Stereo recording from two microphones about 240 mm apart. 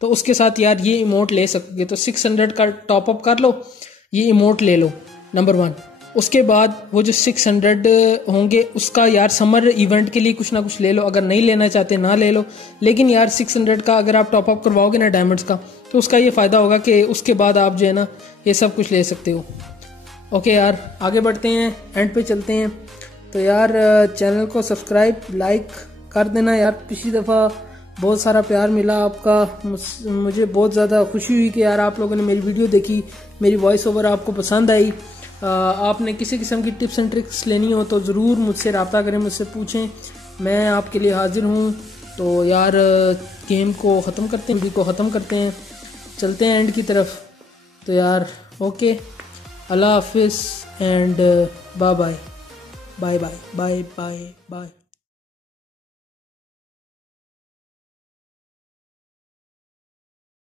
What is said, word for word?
तो उसके साथ यार ये इमोट ले सकोगे। तो सिक्स हंड्रेड का टॉप अप कर लो, ये इमोट ले लो नंबर वन। उसके बाद वो जो सिक्स हंड्रेड होंगे उसका यार समर इवेंट के लिए कुछ ना कुछ ले लो, अगर नहीं लेना चाहते ना ले लो। लेकिन यार सिक्स हंड्रेड का अगर आप टॉप अप करवाओगे ना डायमंड्स का, तो उसका ये फ़ायदा होगा कि उसके बाद आप जो है ना ये सब कुछ ले सकते हो। ओके यार आगे बढ़ते हैं, एंड पे चलते हैं। तो यार चैनल को सब्सक्राइब लाइक कर देना यार। पिछली दफ़ा बहुत सारा प्यार मिला आपका, मुझे बहुत ज़्यादा खुशी हुई कि यार आप लोगों ने मेरी वीडियो देखी, मेरी वॉइस ओवर आपको पसंद आई। आपने किसी किस्म की टिप्स एंड ट्रिक्स लेनी हो तो ज़रूर मुझसे रब्ता करें, मुझसे पूछें, मैं आपके लिए हाजिर हूँ। तो यार गेम को ख़त्म करते हैं, वीडियो को ख़त्म करते हैं, चलते हैं एंड की तरफ। तो यार ओके, अल्लाह हाफिज़ and bye bye bye bye bye bye bye.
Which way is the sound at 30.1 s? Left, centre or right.
Centre.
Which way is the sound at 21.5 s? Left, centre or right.
Centre.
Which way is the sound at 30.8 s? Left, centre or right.
Centre.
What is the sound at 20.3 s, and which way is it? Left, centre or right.
Speech, left.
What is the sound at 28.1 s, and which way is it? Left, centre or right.
Speech, centre.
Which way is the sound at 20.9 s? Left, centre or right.
Centre.